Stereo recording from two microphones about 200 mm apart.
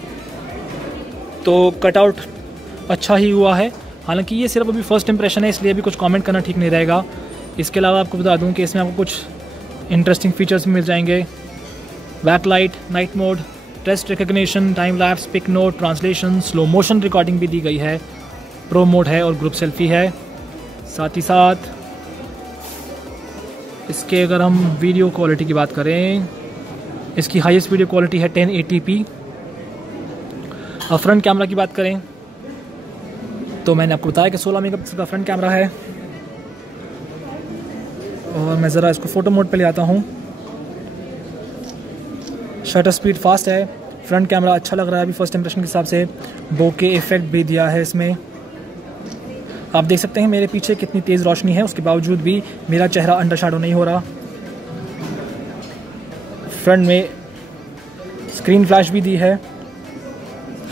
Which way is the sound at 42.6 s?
20° right (ahead or behind).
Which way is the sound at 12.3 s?
Centre (ahead or behind).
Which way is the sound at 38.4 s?
10° right (ahead or behind).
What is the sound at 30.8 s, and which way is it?
Speech, 5° right (ahead or behind).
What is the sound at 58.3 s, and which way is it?
Speech, 10° right (ahead or behind).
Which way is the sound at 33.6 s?
15° right (ahead or behind).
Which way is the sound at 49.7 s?
15° right (ahead or behind).